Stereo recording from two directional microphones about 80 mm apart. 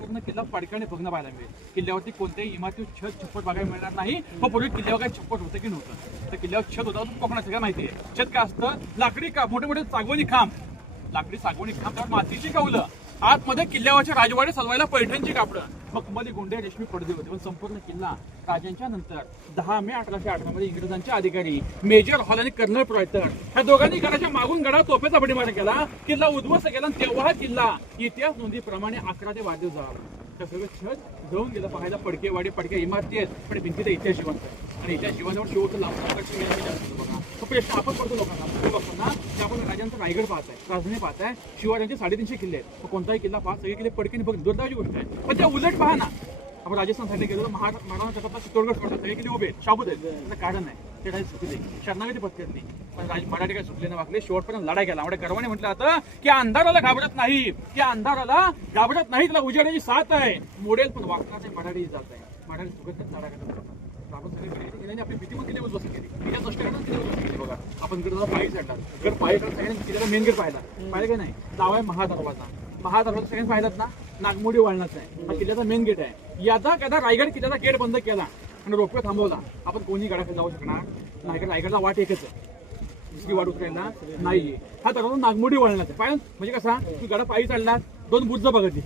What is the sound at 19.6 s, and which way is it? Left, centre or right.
Speech, left.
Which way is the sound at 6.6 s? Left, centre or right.
Centre.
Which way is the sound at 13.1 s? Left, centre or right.
Left.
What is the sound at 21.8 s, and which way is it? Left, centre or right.
Speech, left.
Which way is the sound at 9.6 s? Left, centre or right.
Centre.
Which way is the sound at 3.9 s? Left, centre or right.
Left.